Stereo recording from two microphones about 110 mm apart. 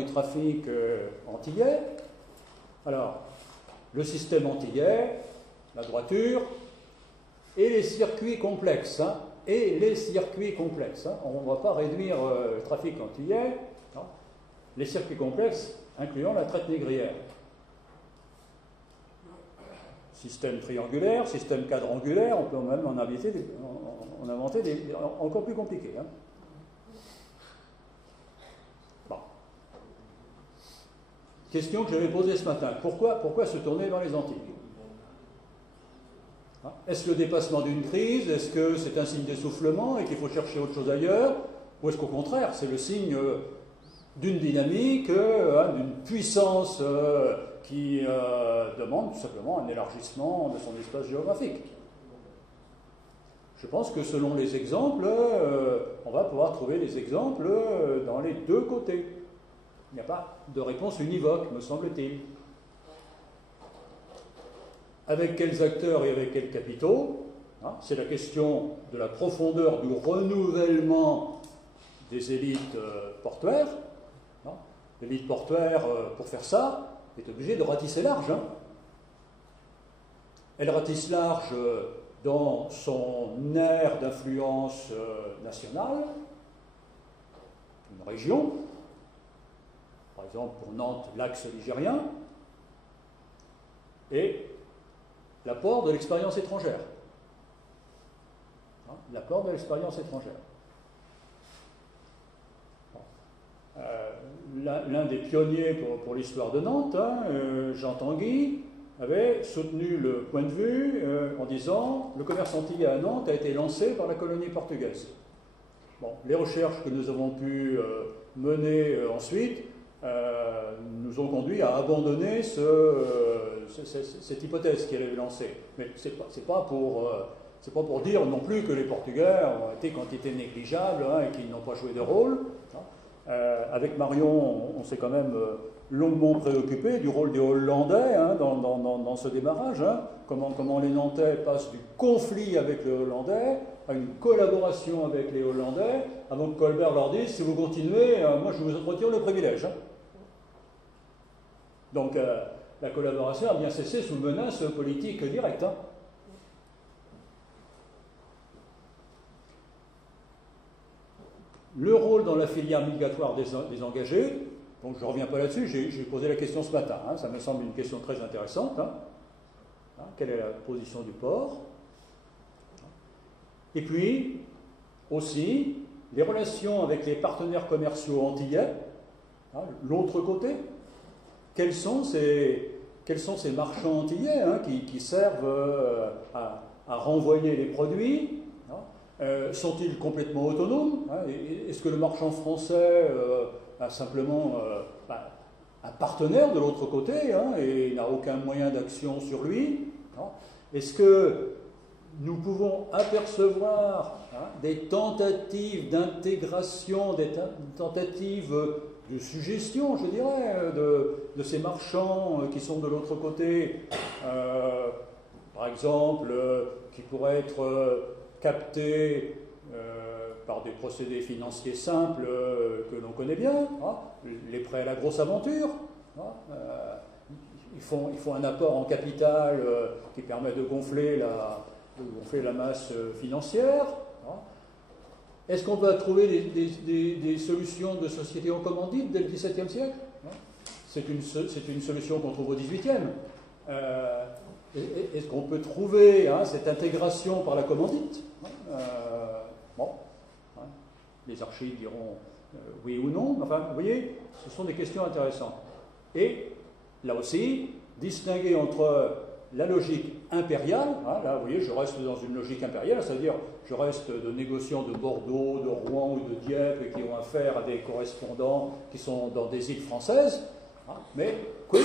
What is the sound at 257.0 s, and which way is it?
A man's voice, 35° left (ahead or behind).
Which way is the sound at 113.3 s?
35° left (ahead or behind).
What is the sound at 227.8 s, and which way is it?
A man's voice, 35° left (ahead or behind).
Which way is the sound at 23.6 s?
40° left (ahead or behind).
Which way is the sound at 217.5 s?
30° left (ahead or behind).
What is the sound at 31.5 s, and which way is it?
A man's voice, 35° left (ahead or behind).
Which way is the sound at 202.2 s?
35° left (ahead or behind).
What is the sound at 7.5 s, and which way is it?
Speech, 35° left (ahead or behind).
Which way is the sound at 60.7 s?
35° left (ahead or behind).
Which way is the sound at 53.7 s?
35° left (ahead or behind).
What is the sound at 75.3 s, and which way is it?
A man's voice, 35° left (ahead or behind).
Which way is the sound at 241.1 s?
35° left (ahead or behind).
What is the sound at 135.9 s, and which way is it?
A man's voice, 35° left (ahead or behind).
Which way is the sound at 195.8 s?
30° left (ahead or behind).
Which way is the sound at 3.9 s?
35° left (ahead or behind).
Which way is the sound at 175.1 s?
40° left (ahead or behind).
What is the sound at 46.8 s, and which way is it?
Speech, 35° left (ahead or behind).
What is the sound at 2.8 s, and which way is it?
Speech, 50° left (ahead or behind).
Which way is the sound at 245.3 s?
35° left (ahead or behind).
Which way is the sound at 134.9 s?
45° left (ahead or behind).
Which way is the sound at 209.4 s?
30° left (ahead or behind).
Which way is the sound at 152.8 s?
45° left (ahead or behind).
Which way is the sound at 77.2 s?
30° left (ahead or behind).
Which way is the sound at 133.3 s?
45° left (ahead or behind).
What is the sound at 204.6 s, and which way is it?
A man's voice, 35° left (ahead or behind).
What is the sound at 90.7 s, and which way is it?
A man's voice, 35° left (ahead or behind).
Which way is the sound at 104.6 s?
40° left (ahead or behind).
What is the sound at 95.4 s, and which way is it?
Speech, 35° left (ahead or behind).